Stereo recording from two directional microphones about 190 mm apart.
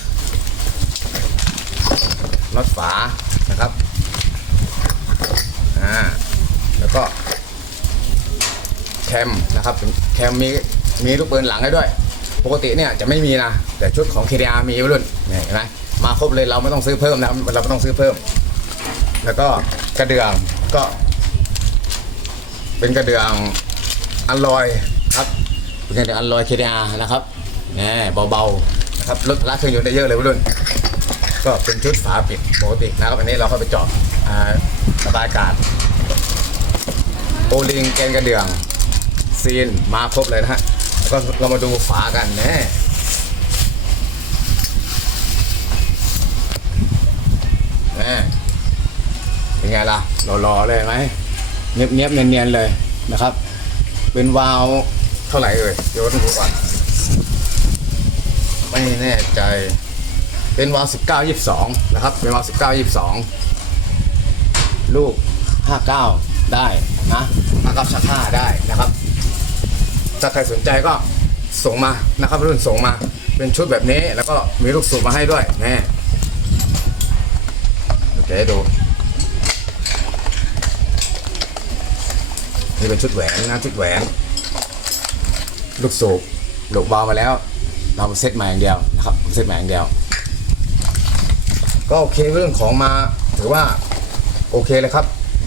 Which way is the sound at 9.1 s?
20° right (ahead or behind).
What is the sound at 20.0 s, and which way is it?
A man's voice, 10° right (ahead or behind).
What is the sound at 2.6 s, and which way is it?
Speech, 10° right (ahead or behind).